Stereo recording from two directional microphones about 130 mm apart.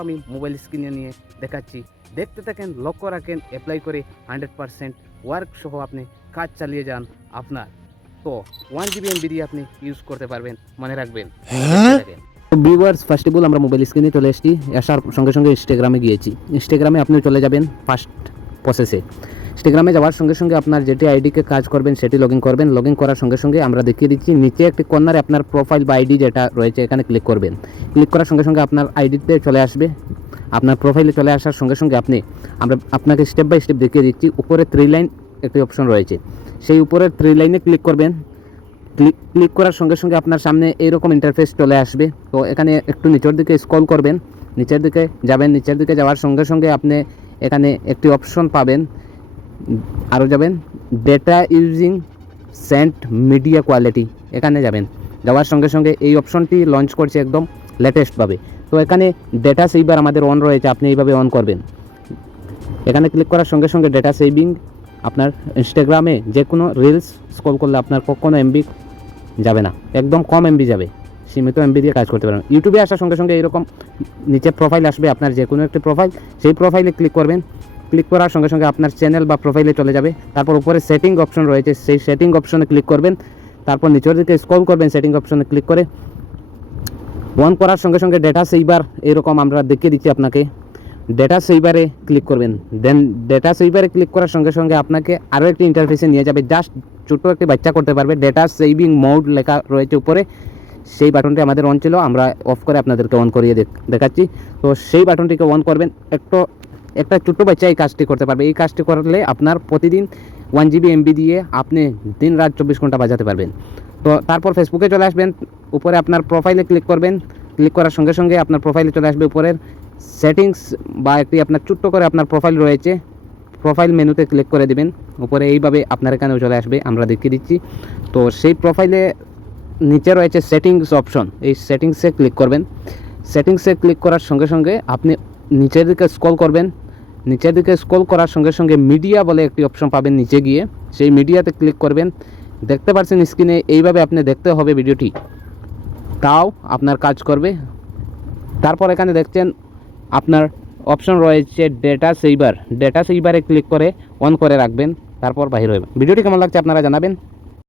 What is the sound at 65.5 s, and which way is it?
Speech, 30° left (ahead or behind).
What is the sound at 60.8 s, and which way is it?
Speech, 30° left (ahead or behind).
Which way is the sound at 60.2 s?
20° left (ahead or behind).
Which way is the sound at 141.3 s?
30° left (ahead or behind).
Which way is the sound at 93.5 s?
30° left (ahead or behind).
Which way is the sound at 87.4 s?
20° left (ahead or behind).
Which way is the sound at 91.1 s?
55° left (ahead or behind).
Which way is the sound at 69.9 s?
30° left (ahead or behind).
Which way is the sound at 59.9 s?
40° left (ahead or behind).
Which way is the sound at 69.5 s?
50° left (ahead or behind).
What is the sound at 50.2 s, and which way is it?
Speech, 30° left (ahead or behind).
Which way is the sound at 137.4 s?
25° left (ahead or behind).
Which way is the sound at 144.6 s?
15° left (ahead or behind).